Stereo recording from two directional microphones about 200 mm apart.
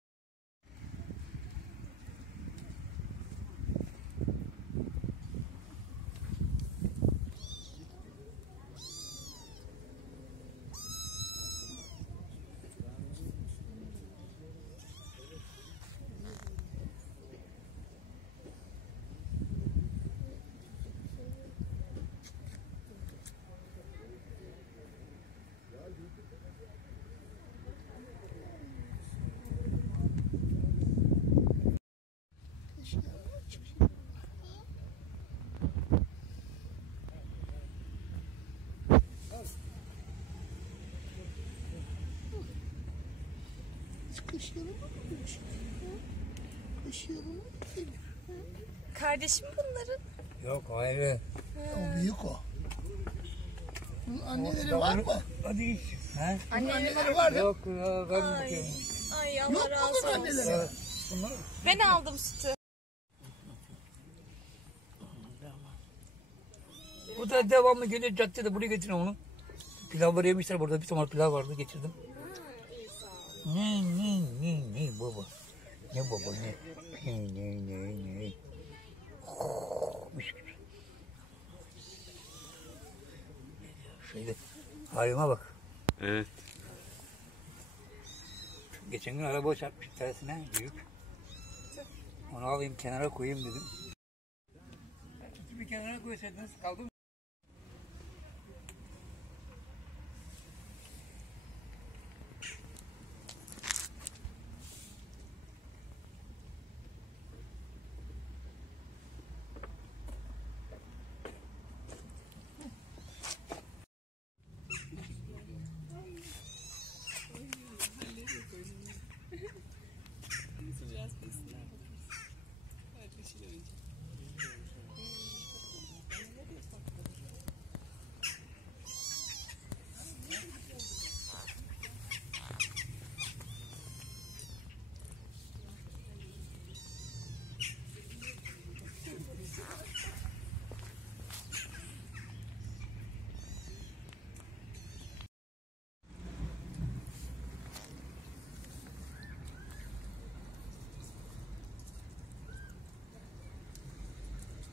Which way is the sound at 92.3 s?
Centre (ahead or behind).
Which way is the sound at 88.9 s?
Centre (ahead or behind).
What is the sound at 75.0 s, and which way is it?
Speech, 15° right (ahead or behind).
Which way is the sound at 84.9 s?
10° left (ahead or behind).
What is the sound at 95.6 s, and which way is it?
Speech, 35° left (ahead or behind).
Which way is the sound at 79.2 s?
Centre (ahead or behind).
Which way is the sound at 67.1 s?
Centre (ahead or behind).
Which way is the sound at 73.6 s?
Centre (ahead or behind).